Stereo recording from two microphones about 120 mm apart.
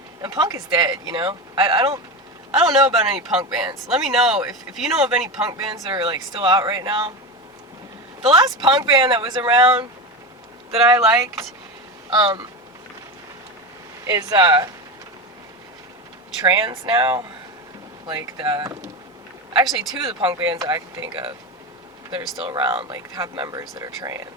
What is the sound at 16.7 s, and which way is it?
Speech, 30° right (ahead or behind).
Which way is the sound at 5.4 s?
35° right (ahead or behind).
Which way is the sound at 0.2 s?
35° right (ahead or behind).